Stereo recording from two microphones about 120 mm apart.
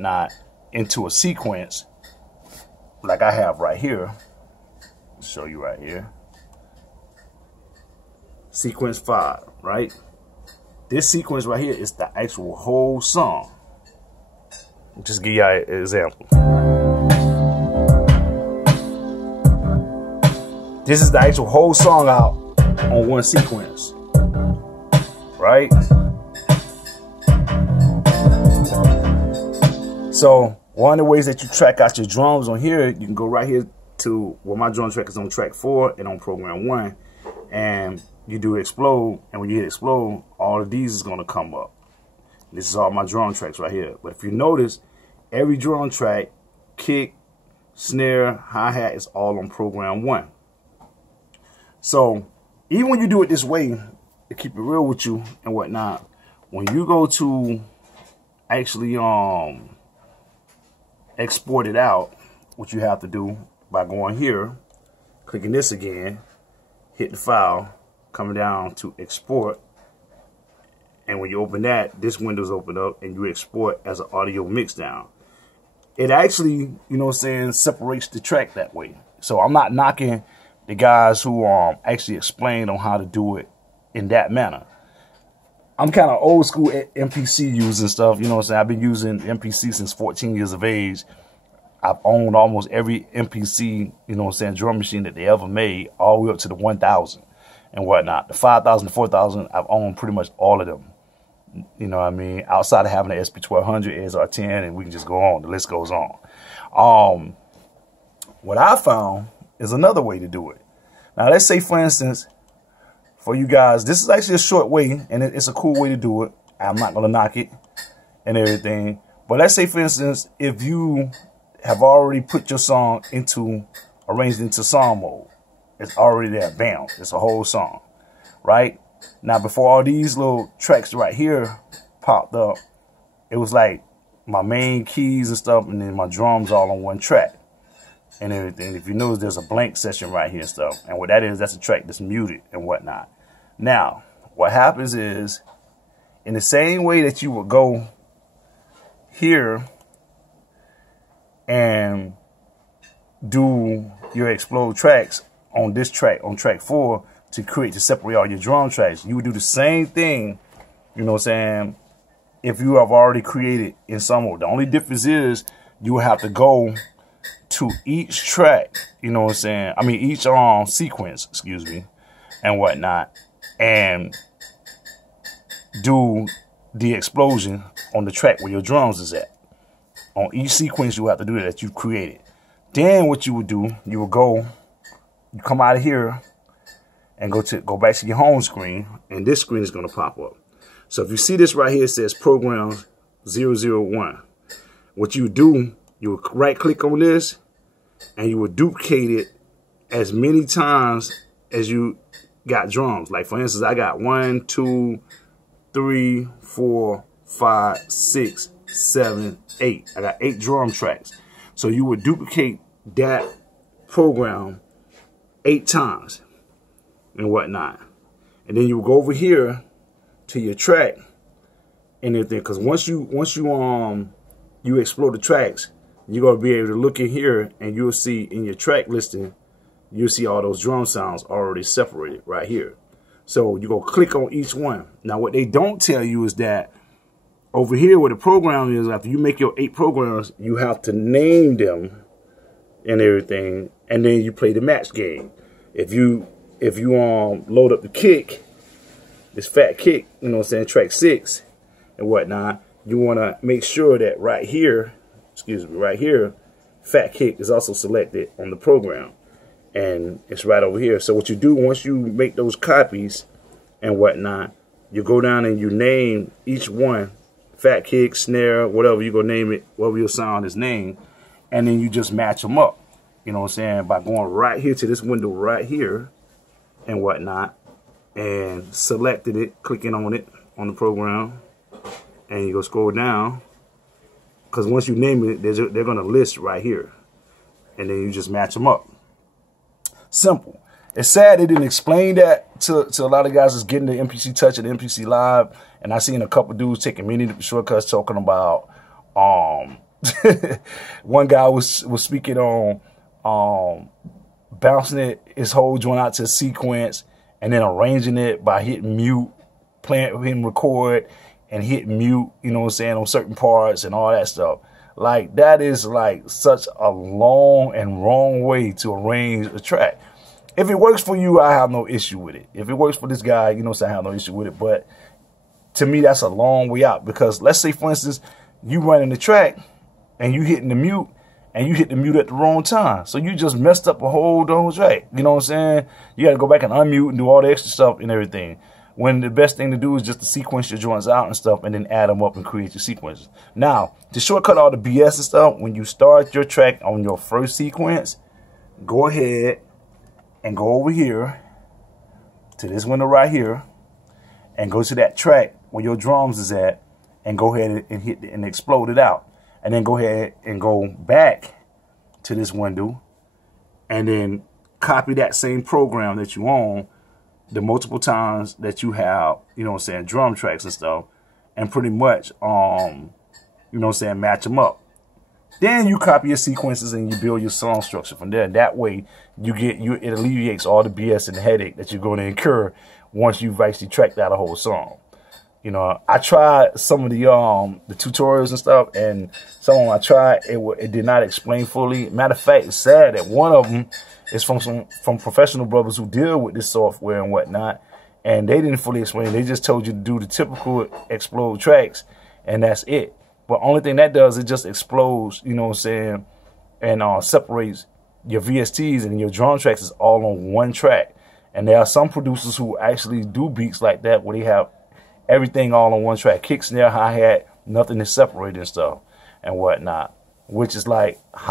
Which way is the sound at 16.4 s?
55° right (ahead or behind).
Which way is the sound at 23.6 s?
60° right (ahead or behind).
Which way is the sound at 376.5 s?
5° left (ahead or behind).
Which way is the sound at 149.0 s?
20° left (ahead or behind).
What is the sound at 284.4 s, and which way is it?
A man's voice, 25° left (ahead or behind).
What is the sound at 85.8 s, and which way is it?
Speech, 15° left (ahead or behind).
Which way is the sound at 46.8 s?
15° left (ahead or behind).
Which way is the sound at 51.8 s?
15° left (ahead or behind).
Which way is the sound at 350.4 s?
20° left (ahead or behind).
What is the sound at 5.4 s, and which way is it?
Speech, 25° left (ahead or behind).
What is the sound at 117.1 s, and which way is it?
Speech, 25° left (ahead or behind).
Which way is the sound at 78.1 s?
Centre (ahead or behind).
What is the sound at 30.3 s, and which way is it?
Speech, 30° left (ahead or behind).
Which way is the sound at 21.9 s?
15° left (ahead or behind).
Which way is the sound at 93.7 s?
5° right (ahead or behind).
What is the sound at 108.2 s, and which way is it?
Tick-tock, 5° left (ahead or behind).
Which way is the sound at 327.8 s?
Centre (ahead or behind).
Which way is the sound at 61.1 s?
15° left (ahead or behind).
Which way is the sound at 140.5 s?
20° left (ahead or behind).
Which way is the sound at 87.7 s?
5° right (ahead or behind).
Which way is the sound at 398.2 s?
10° right (ahead or behind).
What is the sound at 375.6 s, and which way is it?
Speech, 20° left (ahead or behind).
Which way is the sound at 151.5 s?
25° left (ahead or behind).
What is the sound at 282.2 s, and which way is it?
A man's voice, 20° left (ahead or behind).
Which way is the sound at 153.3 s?
25° left (ahead or behind).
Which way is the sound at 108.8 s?
20° left (ahead or behind).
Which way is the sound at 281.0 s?
20° left (ahead or behind).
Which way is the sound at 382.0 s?
Centre (ahead or behind).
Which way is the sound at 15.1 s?
20° left (ahead or behind).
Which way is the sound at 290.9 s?
5° right (ahead or behind).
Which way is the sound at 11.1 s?
30° left (ahead or behind).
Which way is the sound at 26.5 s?
75° right (ahead or behind).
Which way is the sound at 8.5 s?
30° left (ahead or behind).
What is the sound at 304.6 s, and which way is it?
A man's voice, 10° right (ahead or behind).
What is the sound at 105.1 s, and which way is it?
Speech, centre (ahead or behind).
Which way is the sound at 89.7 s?
Centre (ahead or behind).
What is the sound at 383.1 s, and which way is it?
Speech, 10° right (ahead or behind).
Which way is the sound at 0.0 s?
5° right (ahead or behind).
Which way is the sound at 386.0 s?
15° right (ahead or behind).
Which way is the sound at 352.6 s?
25° left (ahead or behind).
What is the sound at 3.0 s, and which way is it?
Speech, 20° left (ahead or behind).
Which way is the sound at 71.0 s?
25° left (ahead or behind).